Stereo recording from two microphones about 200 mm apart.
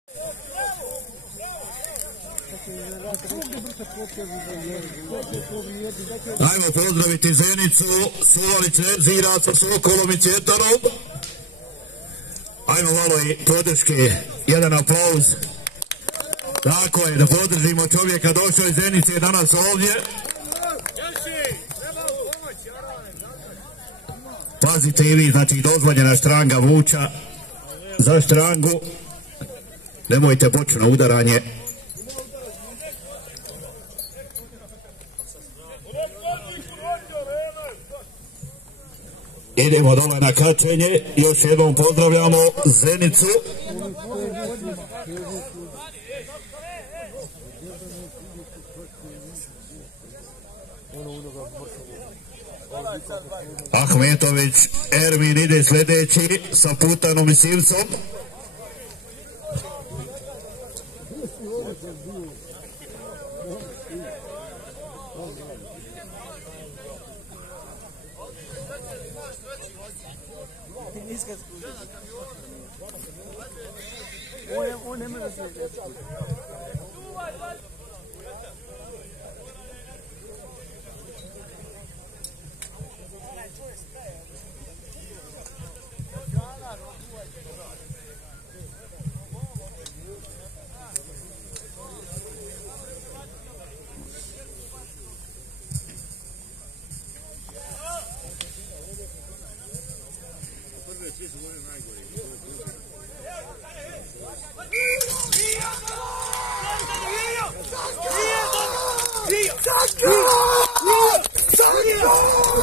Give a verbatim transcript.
Ajmo pozdraviti Zenicu, Suvalić Renzira sa Sokolom i Cjetanom. Ajmo malo i podrške, jedan aplauz. Tako je, da podržimo čovjeka, došao iz Zenice danas ovdje. Pazite i vi, znači dozvoljena štranga vuča za štrangu. Nemojte bočno udaranje. Idemo dole na kačenje, još jednom pozdravljamo Zenicu. Ahmetović Ermin ide sljedeći sa Putanom i Sivcom. Saca! Saca!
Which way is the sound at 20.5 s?
60° left (ahead or behind).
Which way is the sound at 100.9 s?
60° right (ahead or behind).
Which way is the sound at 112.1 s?
40° right (ahead or behind).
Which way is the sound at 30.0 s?
65° left (ahead or behind).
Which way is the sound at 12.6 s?
65° left (ahead or behind).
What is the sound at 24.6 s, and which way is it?
A man's voice, 70° left (ahead or behind).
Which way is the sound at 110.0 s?
10° left (ahead or behind).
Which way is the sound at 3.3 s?
60° left (ahead or behind).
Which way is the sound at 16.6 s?
65° left (ahead or behind).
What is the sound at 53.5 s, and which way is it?
A man's voice, 55° right (ahead or behind).